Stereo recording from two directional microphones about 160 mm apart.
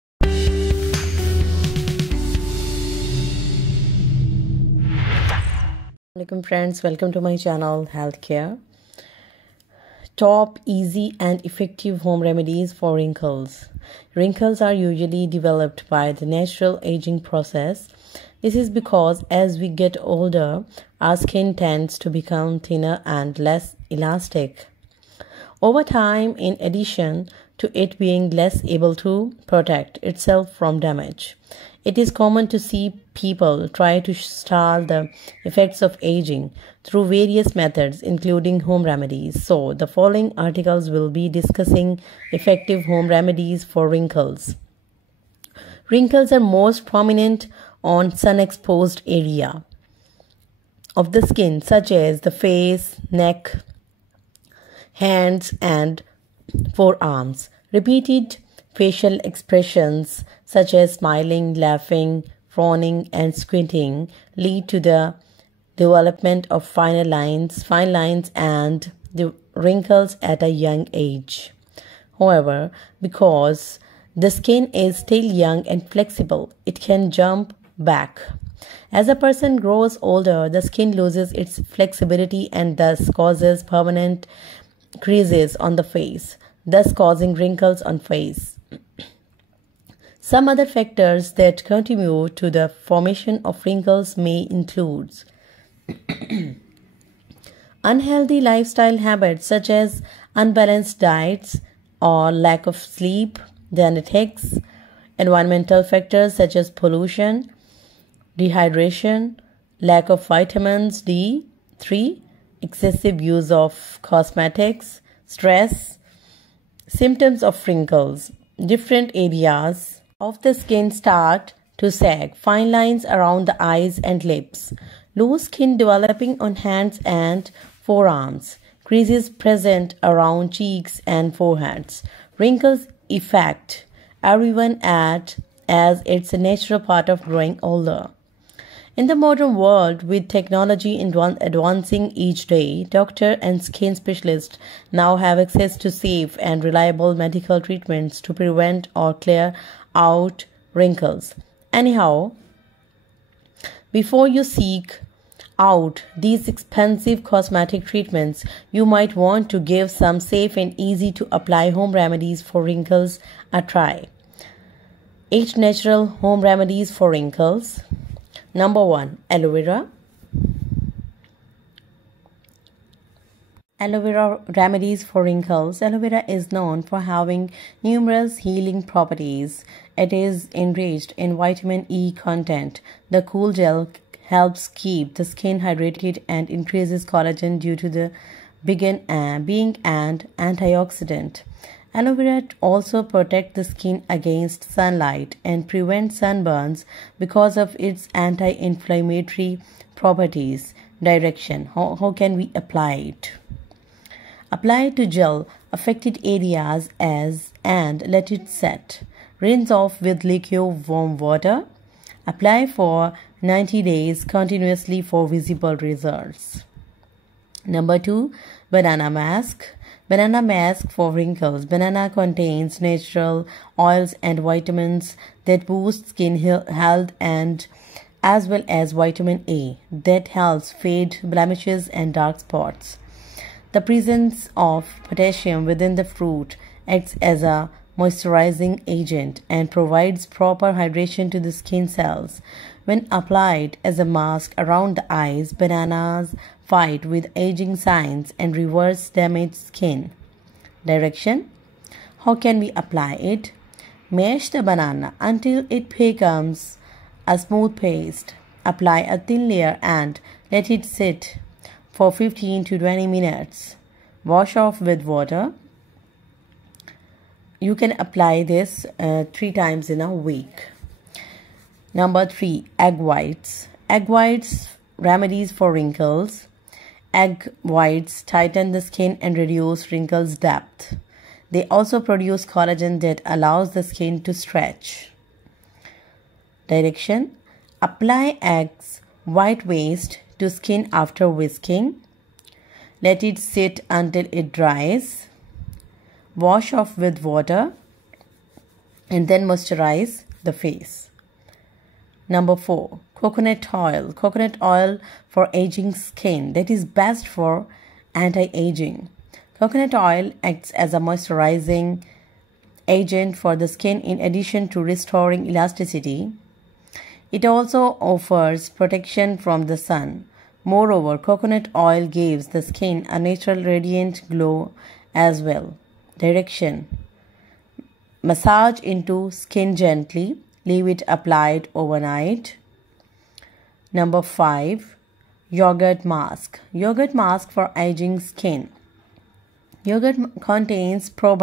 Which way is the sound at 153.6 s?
40° right (ahead or behind).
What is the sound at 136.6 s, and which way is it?
Speech, 35° right (ahead or behind).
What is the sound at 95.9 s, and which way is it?
Cough, 90° right.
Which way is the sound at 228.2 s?
20° right (ahead or behind).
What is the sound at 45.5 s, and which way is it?
A woman's voice, 40° right (ahead or behind).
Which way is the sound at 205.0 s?
30° right (ahead or behind).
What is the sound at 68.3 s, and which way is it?
A woman's voice, 45° right (ahead or behind).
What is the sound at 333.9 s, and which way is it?
A woman's voice, 25° right (ahead or behind).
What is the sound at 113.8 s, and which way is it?
A woman's voice, 40° right (ahead or behind).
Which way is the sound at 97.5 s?
45° right (ahead or behind).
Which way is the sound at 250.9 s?
30° right (ahead or behind).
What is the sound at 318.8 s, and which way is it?
A woman's voice, 30° right (ahead or behind).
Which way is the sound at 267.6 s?
30° right (ahead or behind).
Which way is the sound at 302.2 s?
30° right (ahead or behind).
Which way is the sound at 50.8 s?
45° right (ahead or behind).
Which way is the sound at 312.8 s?
30° right (ahead or behind).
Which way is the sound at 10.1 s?
35° right (ahead or behind).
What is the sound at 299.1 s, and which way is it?
A woman's voice, 25° right (ahead or behind).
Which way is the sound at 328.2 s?
25° right (ahead or behind).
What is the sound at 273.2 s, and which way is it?
A woman's voice, 30° right (ahead or behind).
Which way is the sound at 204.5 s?
35° right (ahead or behind).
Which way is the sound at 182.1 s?
30° right (ahead or behind).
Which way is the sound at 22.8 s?
45° right (ahead or behind).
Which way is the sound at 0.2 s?
Centre (ahead or behind).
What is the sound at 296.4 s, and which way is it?
A woman's voice, 30° right (ahead or behind).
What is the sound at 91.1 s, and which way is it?
Speech, 40° right (ahead or behind).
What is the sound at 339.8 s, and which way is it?
A woman's voice, 20° right (ahead or behind).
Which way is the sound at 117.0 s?
40° right (ahead or behind).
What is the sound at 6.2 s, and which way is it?
Speech, 35° right (ahead or behind).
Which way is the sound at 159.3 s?
30° right (ahead or behind).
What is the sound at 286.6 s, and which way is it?
A woman's voice, 30° right (ahead or behind).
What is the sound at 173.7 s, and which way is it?
Speech, 30° right (ahead or behind).